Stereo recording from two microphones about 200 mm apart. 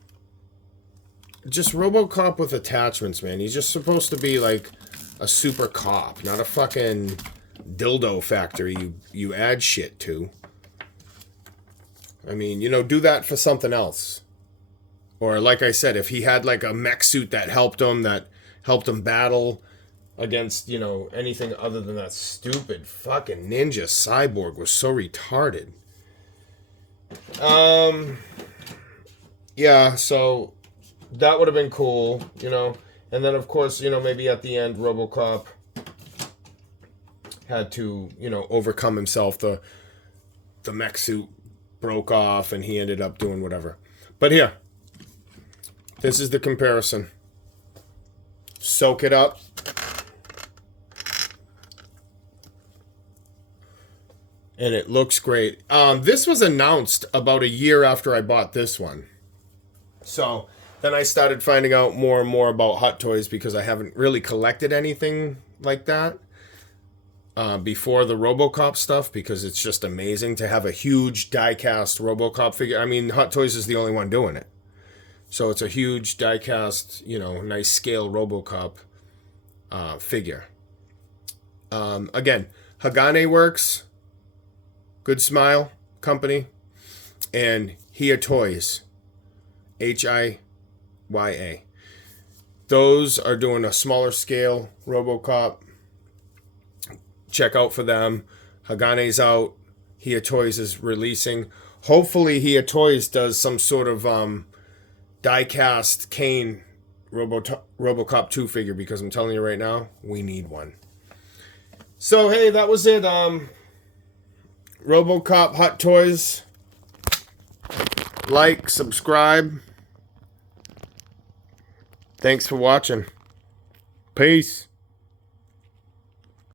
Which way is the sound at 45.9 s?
60° left (ahead or behind).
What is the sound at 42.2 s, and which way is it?
Speech, 60° left (ahead or behind).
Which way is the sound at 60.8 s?
55° left (ahead or behind).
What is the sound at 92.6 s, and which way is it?
Speech, 60° left (ahead or behind).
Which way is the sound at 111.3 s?
60° left (ahead or behind).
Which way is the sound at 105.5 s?
55° left (ahead or behind).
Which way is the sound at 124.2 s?
10° right (ahead or behind).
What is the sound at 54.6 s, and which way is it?
Speech, 40° left (ahead or behind).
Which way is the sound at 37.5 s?
50° left (ahead or behind).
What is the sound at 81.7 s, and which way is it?
Speech, 60° left (ahead or behind).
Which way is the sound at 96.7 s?
60° left (ahead or behind).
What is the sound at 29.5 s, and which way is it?
Speech, 60° left (ahead or behind).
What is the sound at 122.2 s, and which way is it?
Speech, 10° right (ahead or behind).